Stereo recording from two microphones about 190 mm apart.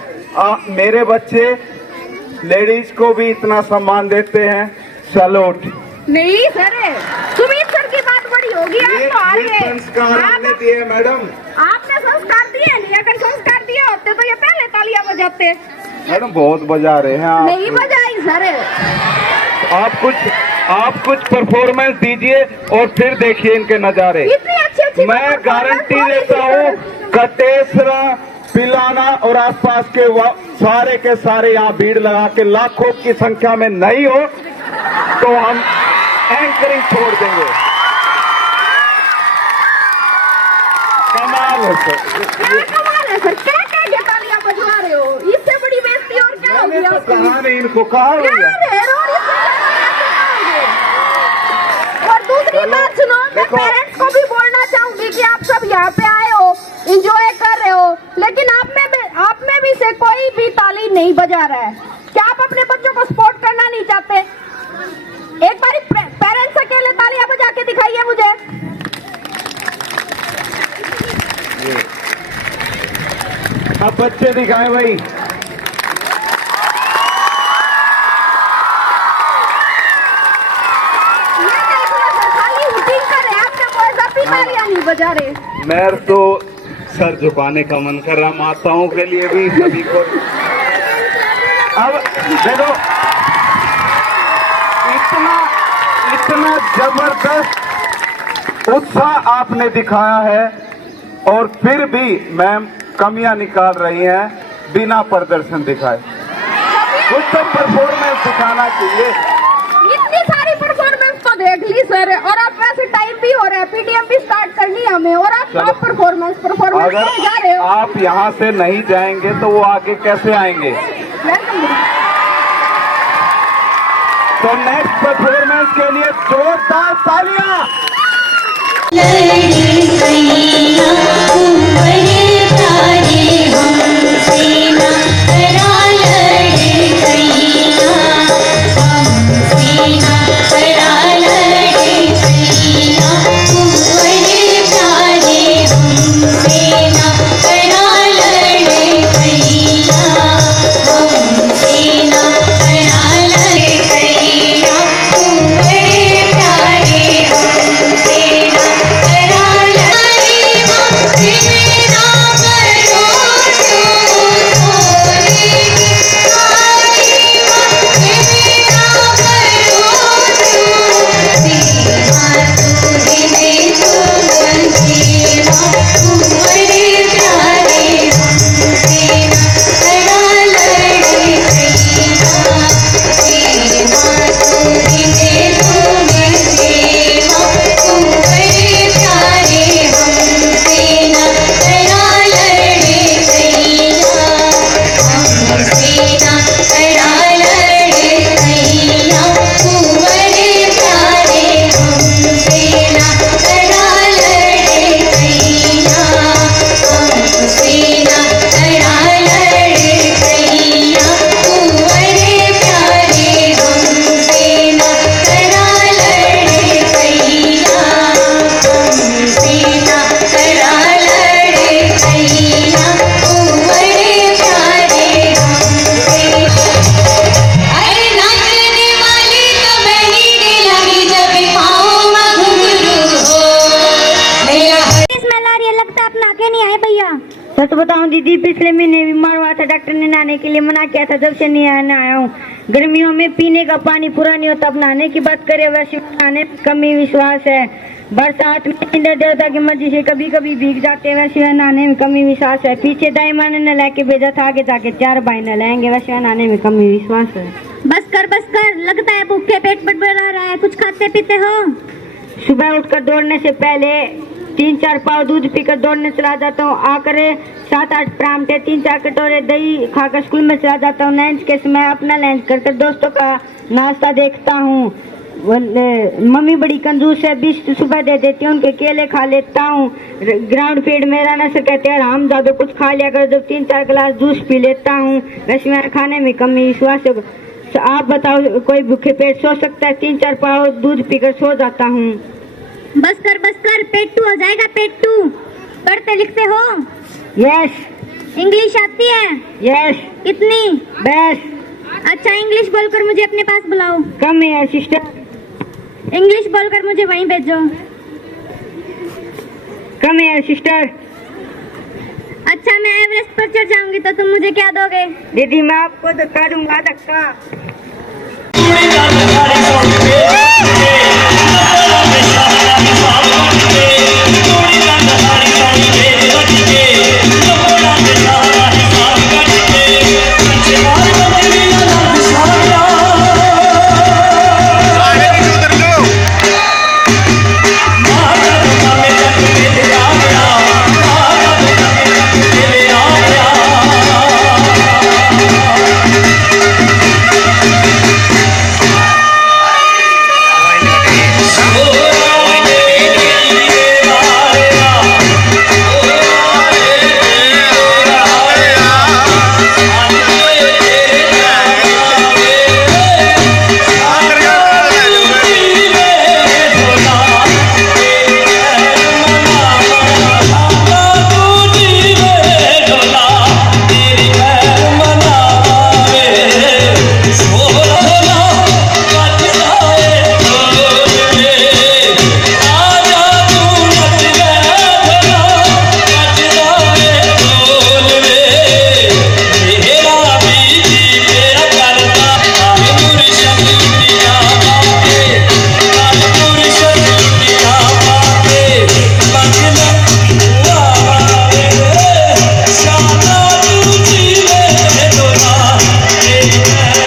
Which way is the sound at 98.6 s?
10° left (ahead or behind).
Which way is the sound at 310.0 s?
40° left (ahead or behind).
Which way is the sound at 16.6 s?
25° left (ahead or behind).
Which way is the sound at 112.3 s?
25° left (ahead or behind).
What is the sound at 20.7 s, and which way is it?
A man's voice, centre (ahead or behind).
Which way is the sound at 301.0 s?
40° left (ahead or behind).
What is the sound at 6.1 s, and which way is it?
A woman's voice, 50° left (ahead or behind).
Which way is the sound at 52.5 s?
20° left (ahead or behind).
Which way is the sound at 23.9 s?
Centre (ahead or behind).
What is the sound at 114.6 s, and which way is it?
A woman's voice, 20° left (ahead or behind).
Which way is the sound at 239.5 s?
30° left (ahead or behind).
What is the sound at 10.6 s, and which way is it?
A woman's voice, 55° left (ahead or behind).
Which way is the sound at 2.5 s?
15° left (ahead or behind).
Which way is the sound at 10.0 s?
45° left (ahead or behind).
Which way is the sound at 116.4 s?
10° left (ahead or behind).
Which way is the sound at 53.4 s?
15° left (ahead or behind).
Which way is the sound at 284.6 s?
45° left (ahead or behind).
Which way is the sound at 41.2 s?
5° left (ahead or behind).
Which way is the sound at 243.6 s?
25° left (ahead or behind).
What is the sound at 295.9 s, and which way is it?
A woman's voice, 50° left (ahead or behind).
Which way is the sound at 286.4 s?
25° left (ahead or behind).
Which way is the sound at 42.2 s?
10° right (ahead or behind).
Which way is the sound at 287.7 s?
30° left (ahead or behind).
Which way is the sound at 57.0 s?
20° left (ahead or behind).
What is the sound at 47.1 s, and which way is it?
A man's voice, 65° right (ahead or behind).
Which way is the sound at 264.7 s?
30° left (ahead or behind).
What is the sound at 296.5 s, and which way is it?
Speech, 35° left (ahead or behind).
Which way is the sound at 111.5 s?
5° left (ahead or behind).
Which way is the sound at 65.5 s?
30° left (ahead or behind).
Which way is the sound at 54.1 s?
15° left (ahead or behind).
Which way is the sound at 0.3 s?
10° left (ahead or behind).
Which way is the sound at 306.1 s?
35° left (ahead or behind).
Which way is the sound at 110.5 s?
25° left (ahead or behind).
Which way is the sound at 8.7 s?
35° left (ahead or behind).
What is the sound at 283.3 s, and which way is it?
Speech, 25° left (ahead or behind).